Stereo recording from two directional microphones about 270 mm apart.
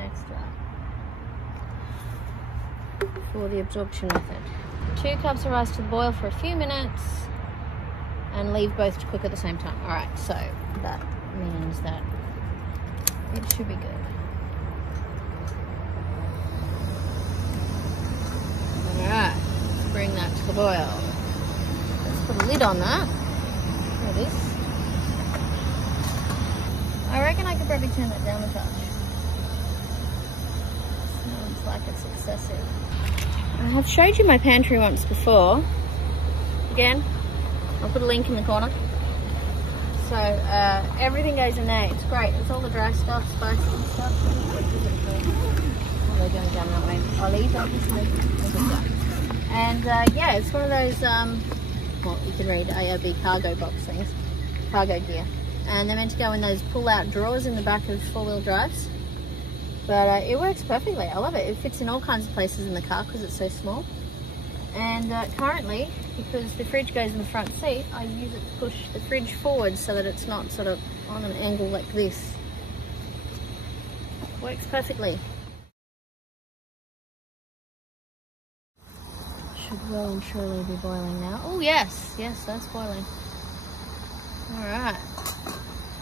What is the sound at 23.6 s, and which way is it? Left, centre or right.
Vehicle, centre.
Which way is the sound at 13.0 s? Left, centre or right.
Centre.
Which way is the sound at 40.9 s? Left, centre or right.
Centre.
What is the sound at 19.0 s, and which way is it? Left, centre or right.
Vehicle, centre.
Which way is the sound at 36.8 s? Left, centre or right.
Centre.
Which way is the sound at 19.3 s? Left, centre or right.
Centre.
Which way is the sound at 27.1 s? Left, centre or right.
Centre.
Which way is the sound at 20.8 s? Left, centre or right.
Centre.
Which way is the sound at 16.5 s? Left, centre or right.
Centre.